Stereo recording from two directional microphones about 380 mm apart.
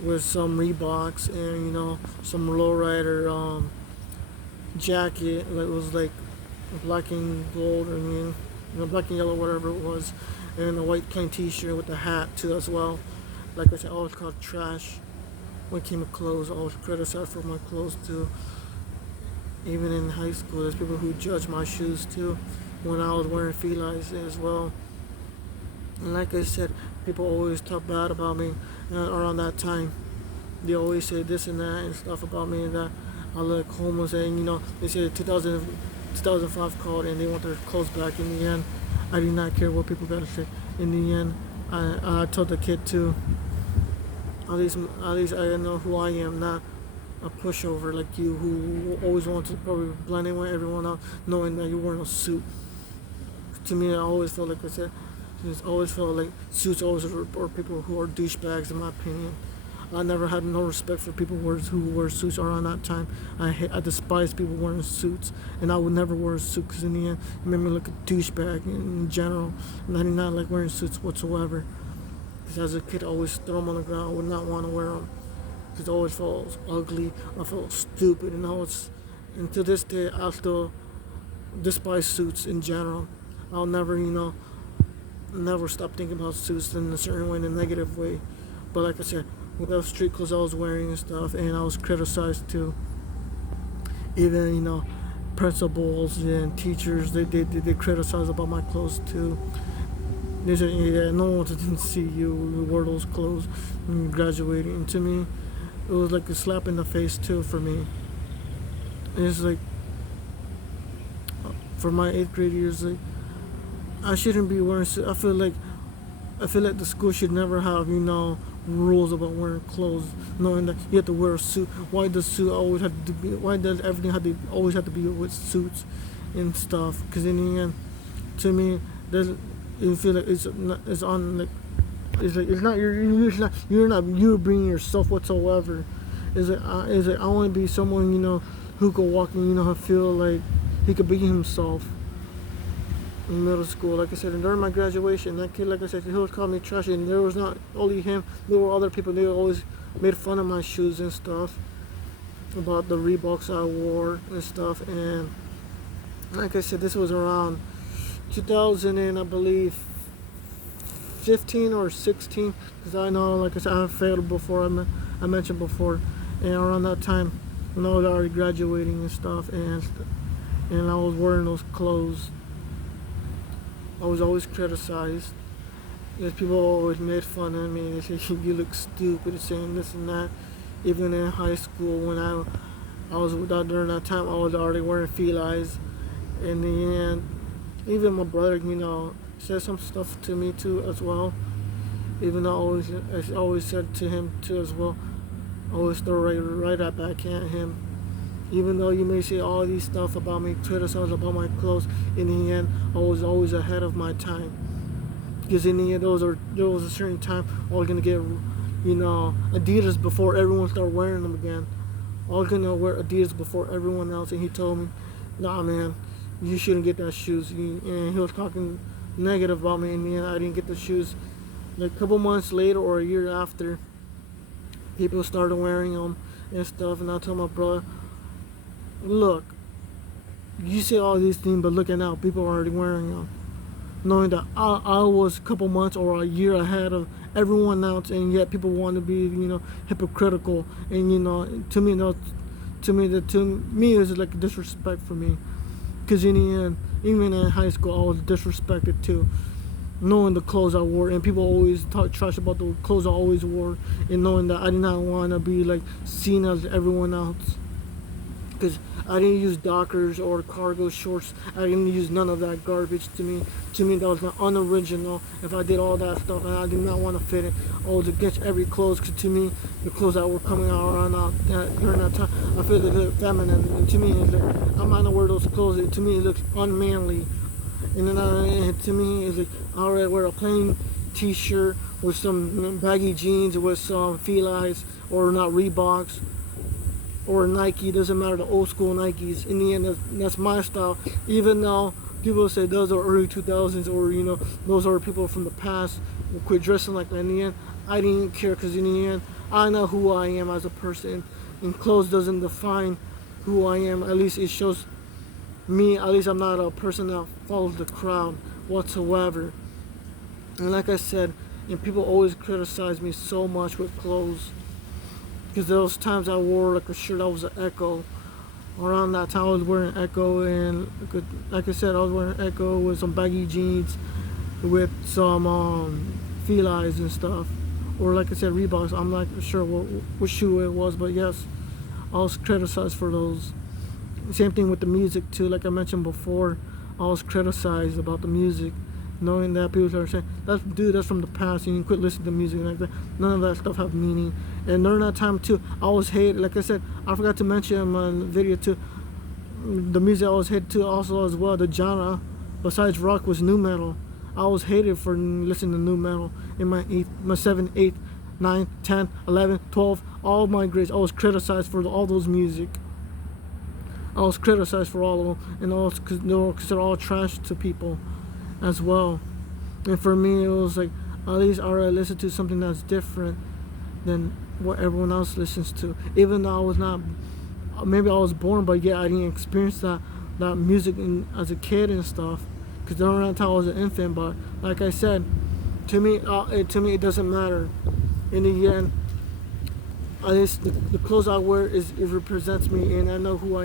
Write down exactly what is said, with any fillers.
with some Reeboks and, you know, some lowrider um, jacket that was like black and gold, I mean, you know, black and yellow, whatever it was, and a white plain t-shirt with a hat too as well. Like I said, I always caught trash when it came to clothes. I always criticized for my clothes too. Even in high school, there's people who judge my shoes too when I was wearing felines as well. And like I said, people always talk bad about me uh, around that time. They always say this and that and stuff about me, and that I look homeless, and you know, they say two thousand, two thousand five called and they want their clothes back. In the end, I do not care what people gotta say. In the end, I, I told the kid too, at least, at least I know who I am, not a pushover like you who always wants to probably blend in with everyone else, knowing that you're wearing a suit. To me, I always felt, like I said, it's always felt like suits always are, are people who are douchebags, in my opinion. I never had no respect for people who wear, who wear suits around that time. I hate, I despise people wearing suits, and I would never wear a suit because in the end, it made me look a douchebag in, in general. And I did not like wearing suits whatsoever. Because as a kid, I always threw them on the ground. I would not want to wear them because I always felt ugly. I felt stupid, and I was, and to this day, I still despise suits in general. I'll never, you know, never stop thinking about suits in a certain way, in a negative way. But like I said, with those street clothes I was wearing and stuff, and I was criticized too. Even, you know, principals and teachers, they they, they, they criticize about my clothes too. They said, yeah, no one didn't see you wore those clothes when you graduated. And to me, it was like a slap in the face too for me. And it's like, for my eighth grade years, like, I shouldn't be wearing suits. I feel like, I feel like the school should never have, you know, rules about wearing clothes, knowing that you have to wear a suit. Why does suit always have to be? Why does everything have to always have to be with suits and stuff? Because in the end, to me, there's, you feel like it's not, it's on like it's like it's not you're you're not you're not you're bringing yourself whatsoever. Is it uh, is it I want to be someone, you know, who could walk and, you know, feel like he could be himself. In middle school, like I said, and during my graduation, that kid, like I said, he always called me trash, and there was not only him, there were other people. They always made fun of my shoes and stuff, about the Reeboks I wore and stuff. And like I said, this was around two thousand and I believe fifteen or sixteen, because I know, like I said, I failed before, I, me- I mentioned before, and around that time when I was already graduating and stuff, and and I was wearing those clothes, I was always criticized. Because people always made fun of me. They said, you look stupid, saying this and that. Even in high school, when I I was during that time, I was already wearing felines. In the end, even my brother, you know, said some stuff to me too as well. Even though I always, I always said to him too as well. I always throw right, right at back at him. Even though you may say all these stuff about me, criticize about my clothes, in the end, I was always ahead of my time. Because in the end, those are, there was a certain time I was going to get, you know, Adidas before everyone started wearing them again. I was going to wear Adidas before everyone else, and he told me, nah, man, you shouldn't get that shoes. And he was talking negative about me, and then I didn't get the shoes. Like a couple months later or a year after, people started wearing them and stuff, and I told my brother, look, you say all these things, but look at now, people are already wearing them. Knowing that I, I was a couple months or a year ahead of everyone else, and yet people want to be, you know, hypocritical, and you know, to me, no, to me, that to me is like disrespect for me, because in the end, even in high school, I was disrespected too, knowing the clothes I wore, and people always talk trash about the clothes I always wore, and knowing that I did not want to be like seen as everyone else, because I didn't use Dockers or cargo shorts. I didn't use none of that garbage. To me, to me, that was not unoriginal. If I did all that stuff and I did not want to fit it, I was against every clothes. Because to me, the clothes that were coming out around that, during that time, I feel they look feminine. And to me, it's like, I'm not gonna wear those clothes. It, to me, it looks unmanly. And then I, to me, it's like, all right, wear a plain T-shirt with some baggy jeans with some Feli's or not Reeboks. Or Nike, doesn't matter, the old school Nikes. In the end, that's, that's my style. Even though people say those are early two thousands, or you know, those are people from the past who quit dressing like that. In the end, I didn't care, because in the end, I know who I am as a person, and clothes doesn't define who I am. At least it shows me. At least I'm not a person that follows the crowd whatsoever. And like I said, and people always criticize me so much with clothes. Because those times I wore like a shirt that was an Echo. Around that time I was wearing Echo, and like I said, I was wearing Echo with some baggy jeans with some um, Feli's and stuff. Or like I said, Reeboks. I'm not sure what, what shoe it was, but yes, I was criticized for those. Same thing with the music too. Like I mentioned before, I was criticized about the music. Knowing that people are saying, that's, dude, that's from the past, and you quit listening to music like that. None of that stuff have meaning. And during that time too, I was hated. Like I said, I forgot to mention in my video too, the music I was hated to also as well. The genre, besides rock, was nu metal. I was hated for listening to nu metal in my eighth, my seventh, eighth, ninth, tenth, eleventh, twelfth, all my grades. I was criticized for all those music. I was criticized for all of them, and all because they were considered all trash to people as well. And for me, it was like, at least I listen to something that's different than what everyone else listens to. Even though I was not, maybe I was born, but yeah, I didn't experience that that music in, as a kid and stuff, because during that time I was an infant. But like I said, to me, uh, it, to me, it doesn't matter. In the end, at least the, the clothes I wear is it represents me, and I know who I am.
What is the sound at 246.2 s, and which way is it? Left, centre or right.
Speech, left.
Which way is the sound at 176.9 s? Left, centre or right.
Centre.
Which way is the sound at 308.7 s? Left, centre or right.
Centre.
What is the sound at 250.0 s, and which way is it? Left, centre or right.
Speech, centre.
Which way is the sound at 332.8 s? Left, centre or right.
Centre.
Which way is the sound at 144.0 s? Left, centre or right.
Centre.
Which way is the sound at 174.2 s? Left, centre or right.
Centre.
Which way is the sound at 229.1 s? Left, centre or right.
Centre.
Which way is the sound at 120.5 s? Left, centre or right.
Centre.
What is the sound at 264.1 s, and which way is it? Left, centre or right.
Speech, centre.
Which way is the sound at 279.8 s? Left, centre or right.
Centre.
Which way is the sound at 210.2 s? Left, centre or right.
Centre.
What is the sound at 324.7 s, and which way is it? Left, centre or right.
Speech, centre.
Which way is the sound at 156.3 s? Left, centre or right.
Centre.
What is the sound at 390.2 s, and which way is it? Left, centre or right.
Speech, centre.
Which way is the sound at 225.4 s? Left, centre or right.
Centre.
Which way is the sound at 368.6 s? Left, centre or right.
Centre.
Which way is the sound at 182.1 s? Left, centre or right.
Centre.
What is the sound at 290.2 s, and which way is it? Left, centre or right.
Speech, centre.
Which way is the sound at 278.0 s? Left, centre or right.
Centre.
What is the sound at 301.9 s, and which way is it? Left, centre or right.
Speech, centre.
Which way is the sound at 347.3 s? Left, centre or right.
Centre.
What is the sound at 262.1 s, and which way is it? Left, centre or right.
Speech, centre.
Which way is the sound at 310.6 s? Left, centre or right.
Centre.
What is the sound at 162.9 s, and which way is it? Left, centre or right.
Speech, centre.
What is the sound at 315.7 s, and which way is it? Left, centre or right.
Speech, centre.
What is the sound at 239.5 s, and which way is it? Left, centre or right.
Speech, centre.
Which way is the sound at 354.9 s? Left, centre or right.
Centre.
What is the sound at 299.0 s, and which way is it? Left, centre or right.
Speech, centre.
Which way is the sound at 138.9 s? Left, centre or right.
Centre.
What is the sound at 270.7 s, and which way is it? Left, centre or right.
Speech, centre.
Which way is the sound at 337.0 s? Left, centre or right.
Centre.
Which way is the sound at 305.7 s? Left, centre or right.
Centre.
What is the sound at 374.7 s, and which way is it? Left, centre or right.
Speech, centre.